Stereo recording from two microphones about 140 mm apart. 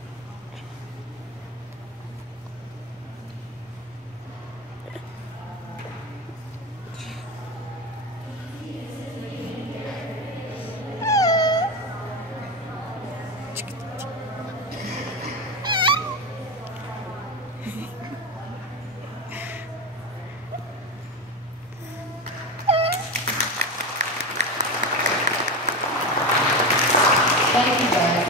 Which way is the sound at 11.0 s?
25° left (ahead or behind).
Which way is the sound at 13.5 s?
15° right (ahead or behind).